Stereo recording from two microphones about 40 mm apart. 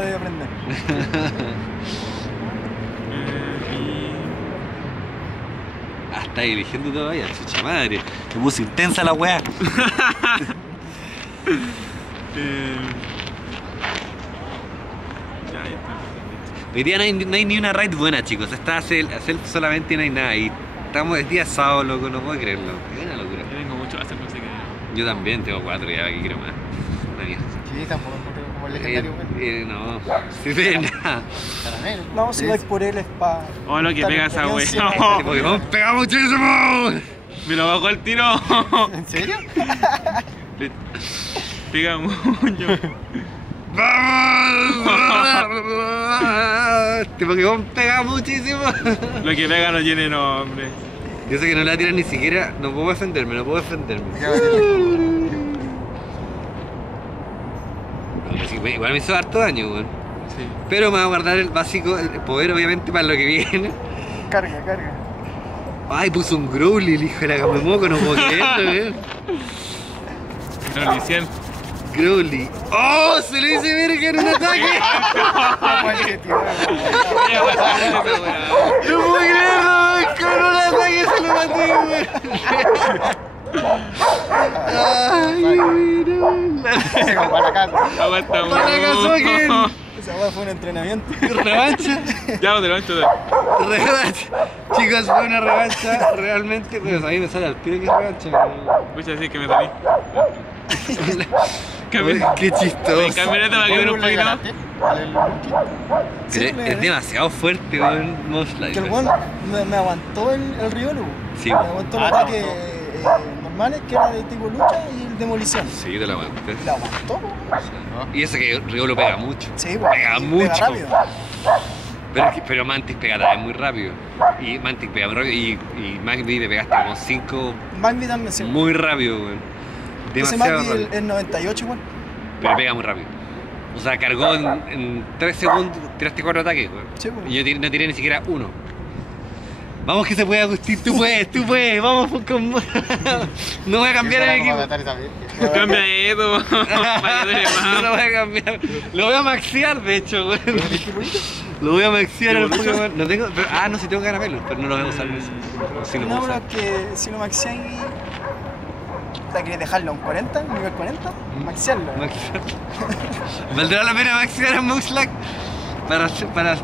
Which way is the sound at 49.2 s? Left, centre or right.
Centre.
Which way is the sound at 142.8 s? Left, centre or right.
Right.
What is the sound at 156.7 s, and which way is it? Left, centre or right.
Speech, left.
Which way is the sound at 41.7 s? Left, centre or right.
Centre.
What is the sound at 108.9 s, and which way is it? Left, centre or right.
Speech, centre.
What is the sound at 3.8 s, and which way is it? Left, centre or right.
Vehicle, left.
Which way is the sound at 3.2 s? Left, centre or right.
Left.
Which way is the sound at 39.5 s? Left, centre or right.
Centre.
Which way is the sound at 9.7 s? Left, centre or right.
Centre.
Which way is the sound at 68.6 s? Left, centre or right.
Centre.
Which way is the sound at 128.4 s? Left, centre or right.
Centre.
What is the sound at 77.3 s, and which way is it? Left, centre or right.
Speech, centre.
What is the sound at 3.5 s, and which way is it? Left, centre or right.
Vehicle, left.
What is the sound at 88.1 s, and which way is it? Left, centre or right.
Speech, centre.